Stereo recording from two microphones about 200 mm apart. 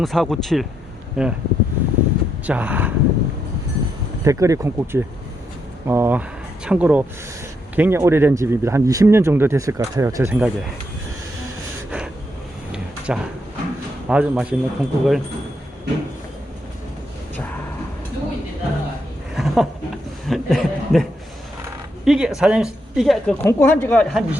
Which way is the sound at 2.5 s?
5° right (ahead or behind).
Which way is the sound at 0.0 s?
Centre (ahead or behind).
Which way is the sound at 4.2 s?
15° right (ahead or behind).